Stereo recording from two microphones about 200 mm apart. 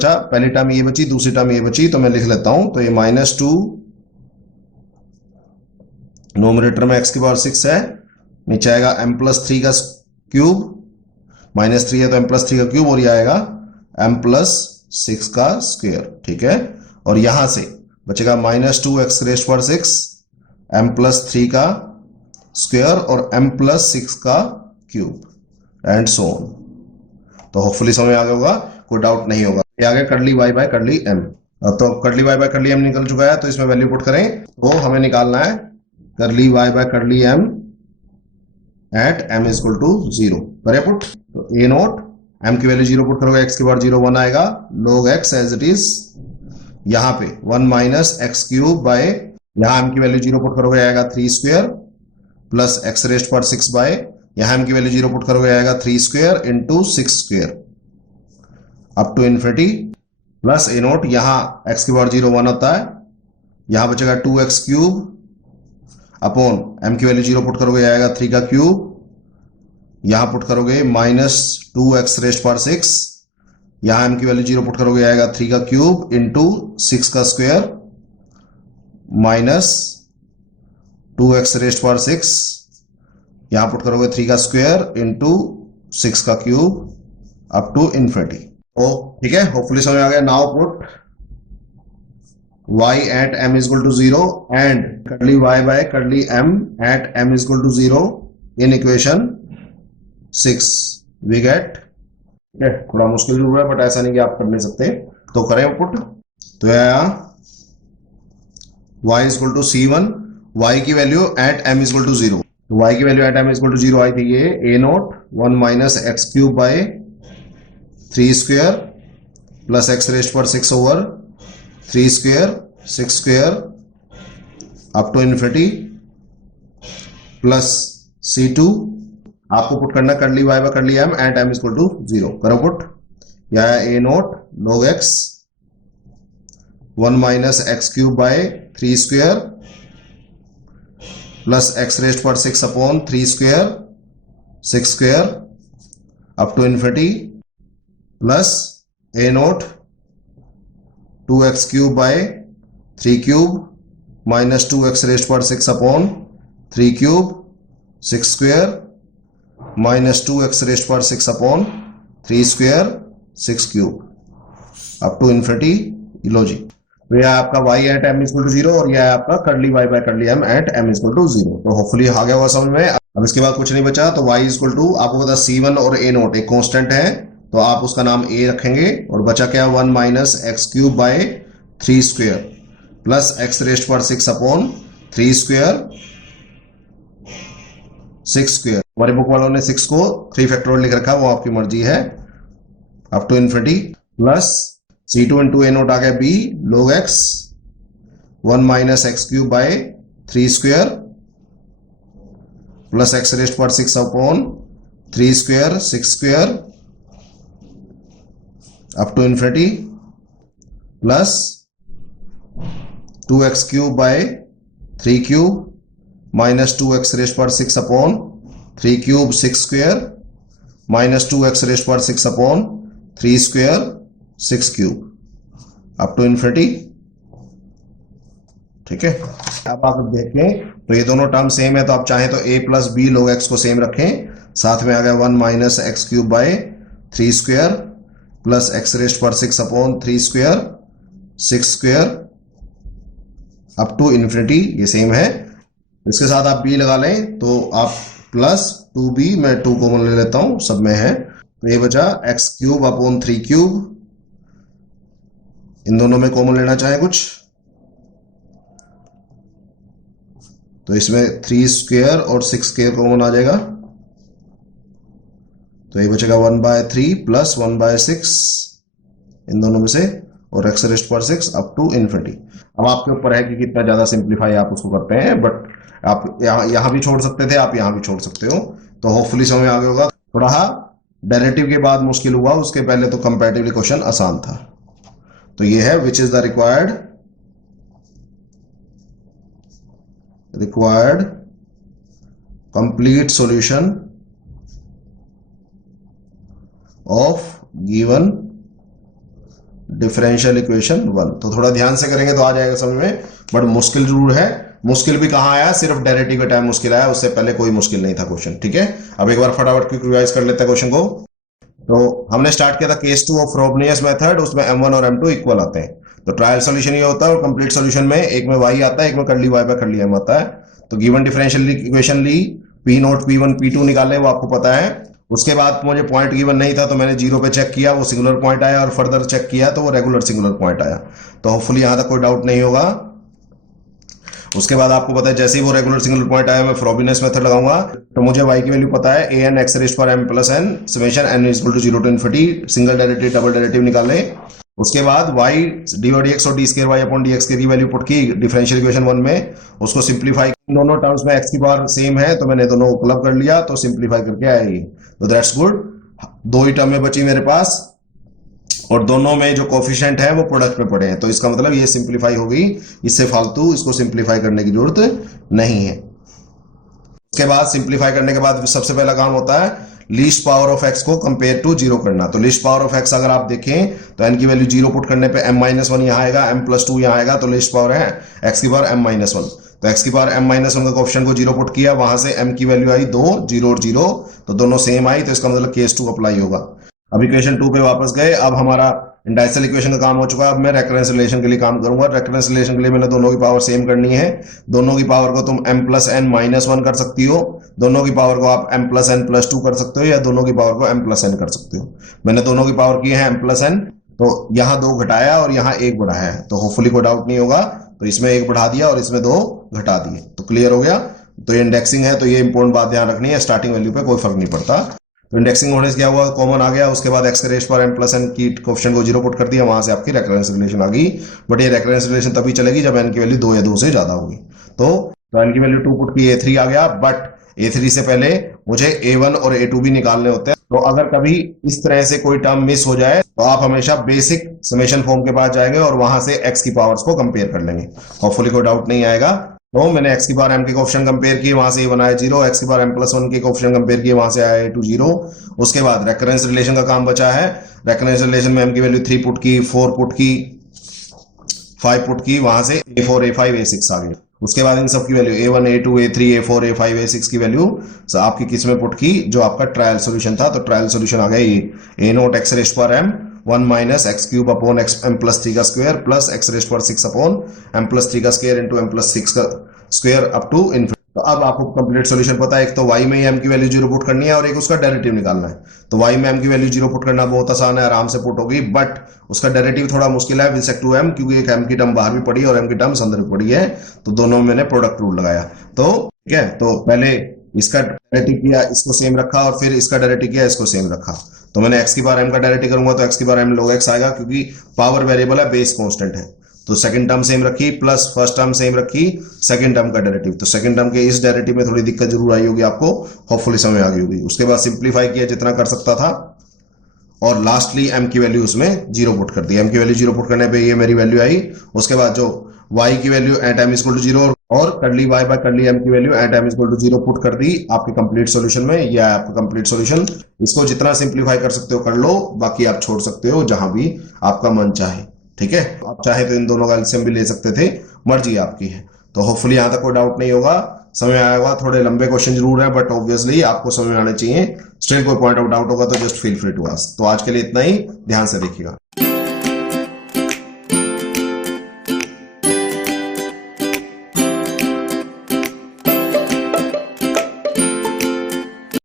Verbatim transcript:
पहली टर्म ये बची, दूसरी टर्म ये बची, तो मैं लिख लेता हूं। तो ये माइनस टू नोमिनेटर में एक्स की पावर सिक्स है, नीचे आएगा एम प्लस थ्री का क्यूब, माइनस थ्री है तो एम प्लस थ्री का क्यूब, और ये आएगा एम प्लस सिक्स का स्क्वायर, ठीक है। और यहां से बचेगा minus two x raised power six, M plus three का स्क्वायर और एम प्लस सिक्स का क्यूब एंड सो ऑन। तो होपफुली समझ में आ गया होगा, कोई डाउट नहीं होगा। ये आ गया curly Y bye curly M. तो curly Y bye curly M निकल चुका है, तो इसमें वैल्यू पुट करें तो हमें निकालना है curly Y bye curly M eight M is equal to zero. करें पुट, तो ए नोट एम की वैल्यू जीरो पुट करोगे, एक्स की पावर जीरो वन आएगा, log x as it is, यहां पे one minus x cube by, यहां M की वैल्यू जीरो पुट करोगे आएगा three square plus x raised power six by, यहां एम की वैल्यू जीरो पुट करोगे आएगा three square into six square up to infinity, plus A note यहां x की पावर जीरो वन होता है, यहां बचेगा to x cube upon M की वैल्यू जीरो पुट करोगे आएगा थ्री का क्यूब, यहां पुट करोगे minus two x raised power six, यहां एम की वैल्यू जीरो पुट करोगे आएगा थ्री का क्यूब इंटू सिक्स का square minus two x raised power six, यहां पुट करोगे थ्री का स्क्वायर इंटू सिक्स का क्यूब अप टू इन्फिनिटी। ओ ठीक है, होपफुली समझ आ गया। Now put y at m is equal to zero and curly y by curly m at m is equal to zero in equation six we get, थोड़ा मुश्किल जरूर है but ऐसा नहीं कि आप कर नहीं सकते, तो करें पुट। तो यह y is equal to c one, y की value at m is equal to zero, y की value at m is equal to zero आई थी ये a note one minus x cube by three square plus x raised पर six over three square six square up to infinity plus C to, आपको put करना कर ली Y bye कर ली M and M equal to zero. करो put, या ए note log x one minus x cube by three square plus x raised पर six upon three square six square up to infinity plus A note to x cube by three cube minus two x raised पर six upon three cube six square minus two x raised पर six upon three square six cube up to infinity. लो जी, तो यह आपका y eight m equal to zero और यह आपका curly y bye curly m eight m equal to zero. तो hopefully आ गया होगा समझ में। अब इसके बाद कुछ नहीं बचा, तो y इक्वल टू आपको पता सी वन और a नोट एक कांस्टेंट है, तो आप उसका नाम a रखेंगे और बचा क्या one minus x cube by three square plus x raised पर six upon three square six square. हमारे बुक वालों ने सिक्स को थ्री फैक्टोरियल लिख रखा, वो आपकी मर्जी है, up to infinity plus C two into A note आ गया B log x one minus x cube by three square plus x raised पर six upon three square six square up to infinity plus two x cube by three cube minus two x raised पर six upon three cube six square minus two x raised पर six upon three square six cube up to infinity. ठीक है, अब आप देखें तो ये दोनों टर्म सेम है, तो आप चाहें तो a plus B log x को सेम रखें, साथ में आ गया one minus x cube by three square plus x raised पर six upon three square six square up to infinity, ये सेम है। इसके साथ आप b लगा लें तो आप प्लस टू बी, मैं टू कॉमन ले लेता हूं, सब में है, तो ये बचा x cube upon three cube, इन दोनों में कॉमन लेना चाहे कुछ तो इसमें थ्री स्क्वायर और सिक्स स्क्वायर कॉमन आ जाएगा, तो ये बचेगा one by three plus one by six इन दोनों में से और एक्स रेस्ट पर सिक्स अप टू इन्फिनिटी। अब आपके ऊपर है कि कितना ज्यादा सिंप्लीफाई आप उसको करते हैं, बट आप यहां यहां भी छोड़ सकते थे, आप यहां भी छोड़ सकते हो, तो होपफुली समझ में आ गया होगा। थोड़ा डेरिवेटिव के बाद मुश्किल हुआ, उसके पहले तो कंपैरेटिवली क्वेश्चन आसान था। तो ये है which is the required required complete solution of given differential equation one. तो थोड़ा ध्यान से करेंगे तो आ जाएगा समझ में, बट मुश्किल जरूर है। मुश्किल भी कहां आया, सिर्फ डेरिवेटिव के टाइम मुश्किल आया, उससे पहले कोई मुश्किल नहीं था क्वेश्चन। ठीक है, अब एक बार फटाफट क्विक रिवाइज कर लेते हैं क्वेश्चन को। तो हमने स्टार्ट किया था केस टू ऑफ फ्रोबनियस मेथड, उसमें एम वन और एम टू इक्वल आते हैं। तो ट्रायल सोल्यूशन ये होता है, और कंप्लीट सोल्यूशन में एक में y आता है, एक में curly y bye curly m आता है। तो given differential equation Lee, P note P one P to निकाले, वो आपको पता है। उसके बाद मुझे पॉइंट गिवन नहीं था तो मैंने जीरो पे चेक किया, वो सिंगुलर पॉइंट आया, और फर्दर चेक किया तो वो रेगुलर सिंगुलर पॉइंट आया। तो होपफुली यहां तक कोई डाउट नहीं होगा। उसके बाद आपको पता है जैसे ही वो रेगुलर सिंगुलर पॉइंट आया मैं फ्रोबनियस मेथड लगाऊंगा। तो मुझे y की वैल्यू पता है, A N x rays power m plus N summation N is equal to zero to infinity, single derivative double derivative निकाले। उसके बाद y D by D x और D square Y upon D x की value put की differential equation one में, उसको simplify, दोनों terms में x की पावर सेम है तो मैंने दोनों को क्लब कर लिया, तो सिंप्लीफाई करके आएगी। तो दैट्स गुड। दो ही टर्म में बची मेरे पास, और दोनों में जो कोफिशिएंट है वो प्रोडक्ट में पड़े हैं, तो इसका मतलब ये सिंप्लीफाई होगी, इससे फालतू इसको सिंप्लीफाई करने की जरूरत नहीं है। उसके बाद सिंप्लीफाई करने के बाद सबसे पहला काम होता है लीस्ट पावर ऑफ एक्स को कंपेयर टू जीरो करना। तो लीस्ट पावर ऑफ एक्स अगर आप देखें तो एन की वैल्यू जीरो पुट करने पे एम माइनस वन यहाँ आएगा, एम प्लस टू यहाँ आएगा, तो लीस्ट पावर है एक्स की पावर एम माइनस वन। तो एक्स की पावर एम माइनस वन का कोएफिशिएंट को जीरो पुट किया, वहां से एम की वैल्यू आई दो, जीरो और जीरो, तो दोनों सेम आई, तो इसका मतलब केस टू अप्लाई होगा। अब इक्वेशन टू पे वापस गए, अब हमारा इंडाइसियल इक्वेशन का काम हो चुका है। अब मैं रेकरेंस रिलेशन के लिए काम करूंगा। रेकरेंस रिलेशन के लिए मैंने दोनों की पावर सेम करनी है। दोनों की पावर को तुम m plus N minus one कर सकती हो, दोनों की पावर को आप m plus N plus two कर सकते हो, या दोनों की पावर को m प्लस एन कर सकते हो। मैंने दोनों की पावर की है m प्लस एन, तो यहाँ दो घटाया और यहाँ एक बढ़ाया है, तो होपफुली कोई डाउट नहीं होगा। तो इसमें एक बढ़ा दिया और इसमें दो घटा दिए, तो क्लियर हो गया। तो ये इंडेक्सिंग है, तो ये इंपॉर्टेंट बात ध्यान रखनी है, स्टार्टिंग वैल्यू पे कोई फर्क नहीं पड़ता। तो इंडेक्सिंग होने से क्या हुआ, कॉमन आ गया। उसके बाद x rays power m plus N की कोएफिशिएंट को जीरो पुट कर दिया, वहां से आपकी रेकरेंस रिलेशन आ गई। बट ये रेकरेंस रिलेशन तभी चलेगी जब n की वैल्यू दो या दो से ज्यादा होगी। तो n की वैल्यू टू पुट की, ए थ्री आ गया, बट ए थ्री से पहले मुझे ए वन और ए टू भी निकालने होते हैं। तो अगर कभी इस तरह से कोई टर्म मिस हो जाए तो आप हमेशा बेसिक समेशन फॉर्म के पास जाएंगे और वहां से x की पावर्स को कंपेयर कर लेंगे, होपफुली कोई डाउट नहीं आएगा। तो मैंने x की पावर m के कोएफिशिएंट कंपेयर किए, वहां से ए वन आया जीरो, x की पावर m प्लस वन के कोएफिशिएंट कंपेयर किए, वहां से आया ए टू जीरो। उसके बाद रेकरेंस रिलेशन का काम बचा है। रेकरेंस रिलेशन में m की वैल्यू थ्री पुट की, फोर पुट की, फाइव पुट की, वहां से ए फोर ए फाइव ए सिक्स आ गई। उसके बाद इन सब की value A one A to A three A four A five A six की वैल्यू आपकी किस में पुट की, जो आपका ट्रायल सोल्यूशन था। तो ट्रायल सोल्यूशन आ गया ये ए naught x rays power m one minus x cube upon x M plus three का square plus x rays power six upon M plus three का square into M plus six का square up to infinity. तो अब आपको complete solution पता है, एक तो y में m की वैल्यू जीरो पुट करनी है और एक उसका डेरिवेटिव निकालना है। तो y में m की वैल्यू जीरो पुट करना बहुत आसान है, आराम से पुट होगी, बट उसका डेरिवेटिव थोड़ा मुश्किल है विद रिस्पेक्ट टू m, क्योंकि एक m की टर्म बाहर भी पड़ी है और m की टर्म अंदर भी पड़ी है। तो दोनों में मैंने प्रोडक्ट रूल लगाया। तो ठीक है, तो पहले इसका डेरिवेटिव किया, इसको सेम रखा, और फिर इसका डेरिवेटिव किया, इसको सेम रखा। तो मैंने x की पावर m का डेरिवेटिव करूंगा तो x की पावर m log x आएगा, क्योंकि पावर वेरिएबल है, बेस कांस्टेंट है। तो सेकंड टर्म सेम रखी, प्लस फर्स्ट टर्म सेम रखी, सेकंड टर्म का डेरिवेटिव। तो सेकंड टर्म के इस डेरिवेटिव में थोड़ी दिक्कत जरूर आई होगी आपको, होपफुली समझ आ गई होगी। उसके बाद सिंप्लीफाई किया जितना कर सकता था, और लास्टली m की वैल्यू उसमें जीरो पुट कर दी। m की वैल्यू जीरो पुट करने पे ये मेरी वैल्यू आई। उसके बाद जो y की value eight m equal to zero और curly y bye curly m की value eight m equal to zero put कर दी आपके कंप्लीट सॉल्यूशन में। यह है आपका कंप्लीट सॉल्यूशन। इसको जितना सिंप्लीफाई कर सकते हो कर लो, बाकी आप छोड़ सकते हो जहां भी आपका मन चाहे। ठीक है, आप चाहे तो इन दोनों का एलसीएम भी ले सकते थे, मर्जी आपकी है। तो होपफुली यहां तक कोई डाउट नहीं होगा, समझ आया होगा। थोड़े लंबे क्वेश्चन जरूर है, बट ऑब्वियसली आपको समझ आने चाहिए। स्टिल कोई पॉइंट ऑफ डाउट होगा तो just feel free to ask. तो आज के लिए इतना ही, ध्यान से देखिएगा।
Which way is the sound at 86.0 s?
45° left (ahead or behind).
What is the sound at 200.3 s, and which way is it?
Speech, 50° left (ahead or behind).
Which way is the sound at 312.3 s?
40° left (ahead or behind).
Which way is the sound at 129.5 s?
50° left (ahead or behind).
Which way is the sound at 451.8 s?
40° left (ahead or behind).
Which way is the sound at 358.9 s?
40° left (ahead or behind).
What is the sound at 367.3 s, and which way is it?
A man's voice, 40° left (ahead or behind).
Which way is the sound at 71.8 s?
45° left (ahead or behind).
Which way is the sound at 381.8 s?
45° left (ahead or behind).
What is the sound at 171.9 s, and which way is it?
A man's voice, 40° left (ahead or behind).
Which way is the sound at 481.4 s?
50° left (ahead or behind).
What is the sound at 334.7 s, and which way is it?
A man's voice, 40° left (ahead or behind).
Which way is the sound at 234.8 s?
45° left (ahead or behind).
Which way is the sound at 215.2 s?
40° left (ahead or behind).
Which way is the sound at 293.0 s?
45° left (ahead or behind).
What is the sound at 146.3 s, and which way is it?
Speech, 45° left (ahead or behind).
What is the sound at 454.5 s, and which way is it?
A man's voice, 40° left (ahead or behind).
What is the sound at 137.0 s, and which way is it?
A man's voice, 45° left (ahead or behind).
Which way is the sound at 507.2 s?
45° left (ahead or behind).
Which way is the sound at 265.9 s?
45° left (ahead or behind).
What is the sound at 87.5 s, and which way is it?
A man's voice, 45° left (ahead or behind).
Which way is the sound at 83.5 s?
45° left (ahead or behind).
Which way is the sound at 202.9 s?
45° left (ahead or behind).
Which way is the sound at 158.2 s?
45° left (ahead or behind).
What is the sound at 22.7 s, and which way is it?
A man's voice, 40° left (ahead or behind).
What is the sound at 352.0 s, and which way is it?
A man's voice, 45° left (ahead or behind).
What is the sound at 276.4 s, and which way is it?
Speech, 45° left (ahead or behind).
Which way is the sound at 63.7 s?
45° left (ahead or behind).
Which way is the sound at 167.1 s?
45° left (ahead or behind).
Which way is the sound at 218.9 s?
40° left (ahead or behind).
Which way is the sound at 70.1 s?
45° left (ahead or behind).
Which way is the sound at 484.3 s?
50° left (ahead or behind).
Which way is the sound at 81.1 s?
45° left (ahead or behind).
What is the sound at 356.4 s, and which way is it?
A man's voice, 40° left (ahead or behind).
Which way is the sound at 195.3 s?
45° left (ahead or behind).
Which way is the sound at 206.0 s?
40° left (ahead or behind).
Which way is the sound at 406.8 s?
40° left (ahead or behind).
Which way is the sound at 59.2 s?
45° left (ahead or behind).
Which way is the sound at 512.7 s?
45° left (ahead or behind).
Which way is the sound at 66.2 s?
45° left (ahead or behind).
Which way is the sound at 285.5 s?
40° left (ahead or behind).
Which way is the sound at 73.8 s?
45° left (ahead or behind).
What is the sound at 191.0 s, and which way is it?
Speech, 45° left (ahead or behind).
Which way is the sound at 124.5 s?
45° left (ahead or behind).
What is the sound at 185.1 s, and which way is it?
A man's voice, 50° left (ahead or behind).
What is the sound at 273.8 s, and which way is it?
Speech, 40° left (ahead or behind).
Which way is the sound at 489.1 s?
45° left (ahead or behind).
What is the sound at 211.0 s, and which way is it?
Speech, 40° left (ahead or behind).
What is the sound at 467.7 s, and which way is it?
A man's voice, 45° left (ahead or behind).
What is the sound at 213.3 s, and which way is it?
Speech, 40° left (ahead or behind).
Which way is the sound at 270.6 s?
45° left (ahead or behind).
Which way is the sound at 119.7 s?
45° left (ahead or behind).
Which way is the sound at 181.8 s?
50° left (ahead or behind).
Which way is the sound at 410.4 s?
35° left (ahead or behind).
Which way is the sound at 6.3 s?
45° left (ahead or behind).